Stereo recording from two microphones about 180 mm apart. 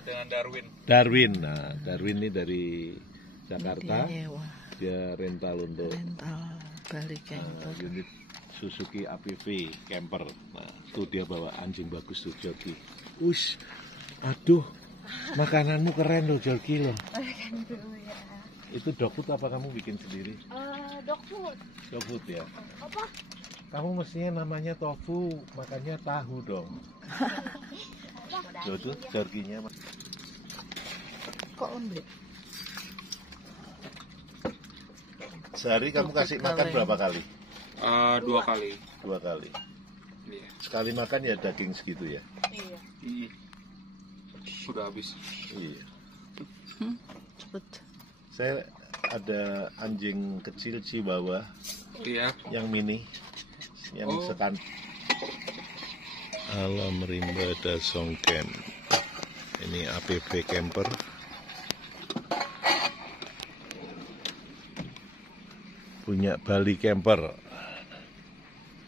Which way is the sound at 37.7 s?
40° right (ahead or behind).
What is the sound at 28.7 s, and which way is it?
Speech, 25° left (ahead or behind).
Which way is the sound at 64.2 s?
45° left (ahead or behind).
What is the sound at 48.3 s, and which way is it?
Speech, 25° right (ahead or behind).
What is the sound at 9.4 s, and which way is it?
Speech, 35° left (ahead or behind).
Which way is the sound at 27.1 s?
10° left (ahead or behind).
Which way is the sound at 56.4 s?
Centre (ahead or behind).